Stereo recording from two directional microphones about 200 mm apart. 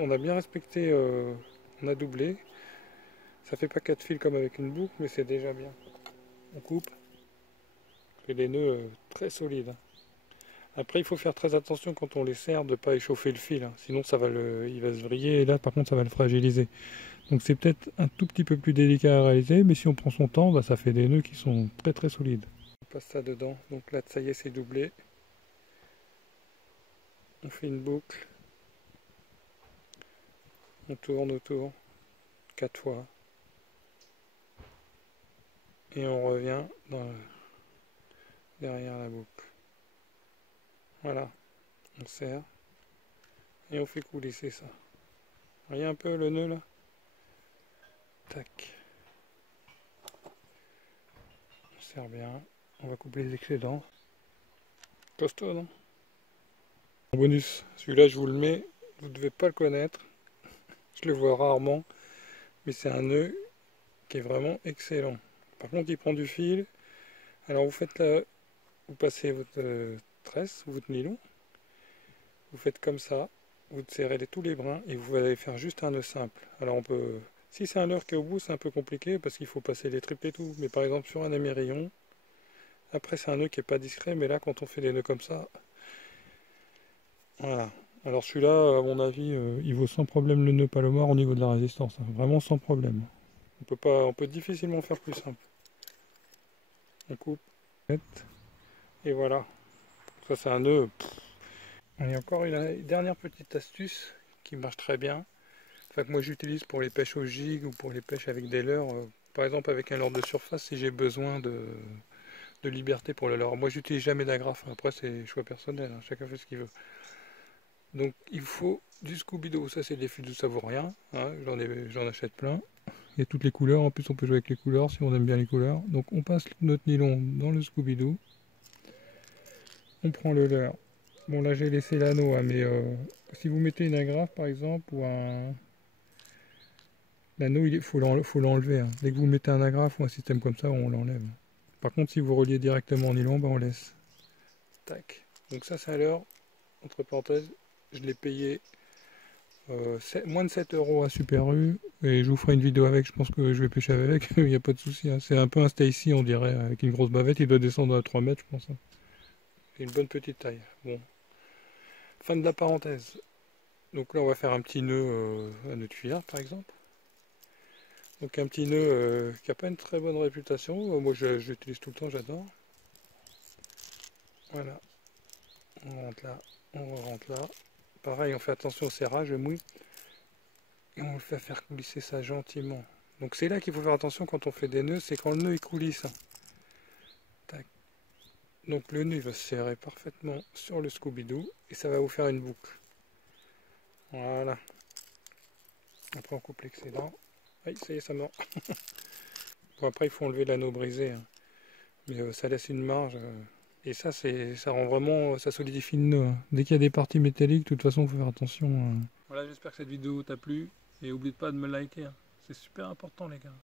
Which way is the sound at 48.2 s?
45° left (ahead or behind).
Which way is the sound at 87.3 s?
40° left (ahead or behind).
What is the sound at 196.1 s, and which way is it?
Speech, 45° left (ahead or behind).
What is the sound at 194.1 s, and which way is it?
Speech, 50° left (ahead or behind).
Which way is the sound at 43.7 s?
45° left (ahead or behind).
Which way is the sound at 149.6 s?
50° left (ahead or behind).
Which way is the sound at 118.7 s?
50° left (ahead or behind).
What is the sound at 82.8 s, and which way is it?
Speech, 45° left (ahead or behind).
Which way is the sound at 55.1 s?
40° left (ahead or behind).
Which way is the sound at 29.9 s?
45° left (ahead or behind).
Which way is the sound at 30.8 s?
40° left (ahead or behind).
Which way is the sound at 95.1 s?
45° left (ahead or behind).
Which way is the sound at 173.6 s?
20° left (ahead or behind).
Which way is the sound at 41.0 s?
45° left (ahead or behind).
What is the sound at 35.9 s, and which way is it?
Speech, 45° left (ahead or behind).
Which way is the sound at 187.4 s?
50° left (ahead or behind).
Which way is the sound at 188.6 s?
50° left (ahead or behind).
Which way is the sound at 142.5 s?
50° left (ahead or behind).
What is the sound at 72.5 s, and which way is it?
Speech, 45° left (ahead or behind).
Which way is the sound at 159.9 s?
50° left (ahead or behind).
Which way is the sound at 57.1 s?
45° left (ahead or behind).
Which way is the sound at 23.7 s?
45° left (ahead or behind).